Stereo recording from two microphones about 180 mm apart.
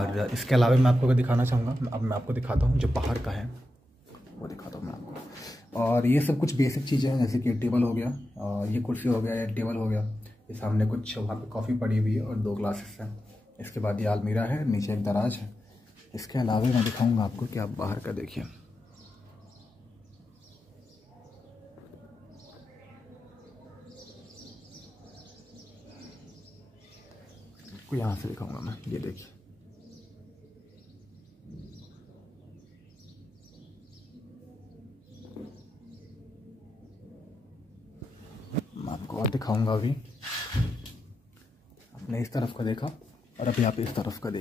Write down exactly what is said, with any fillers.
और इसके अलावा मैं आपको दिखाना चाहूँगा, अब मैं आपको दिखाता हूँ जो बाहर का है वो दिखाता हूँ मैं आपको। और ये सब कुछ बेसिक चीज़ें हैं, जैसे कि टेबल हो गया, और ये कुर्सी हो गया, या टेबल हो गया, ये सामने कुछ वहाँ पे कॉफ़ी पड़ी हुई है और दो ग्लासेस हैं। इसके बाद ये अलमीरा है, नीचे एक दराज है। इसके अलावा मैं दिखाऊंगा आपको कि आप बाहर का देखिए, आपको यहाँ से दिखाऊंगा मैं, ये देखिए मैं आपको और दिखाऊंगा। अभी आपने इस तरफ का देखा और अभी आप इस तरफ का देखिए।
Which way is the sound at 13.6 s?
10° left (ahead or behind).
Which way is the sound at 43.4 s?
40° left (ahead or behind).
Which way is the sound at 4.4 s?
20° left (ahead or behind).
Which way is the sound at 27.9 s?
15° left (ahead or behind).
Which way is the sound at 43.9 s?
20° left (ahead or behind).